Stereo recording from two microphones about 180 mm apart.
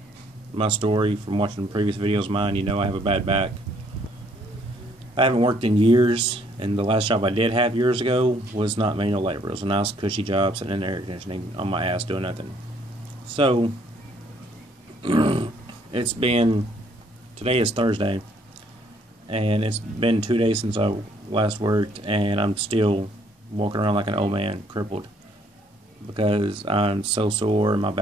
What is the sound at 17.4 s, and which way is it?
Speech, 30° right (ahead or behind).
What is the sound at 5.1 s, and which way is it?
Speech, 30° right (ahead or behind).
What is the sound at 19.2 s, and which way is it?
Speech, 30° right (ahead or behind).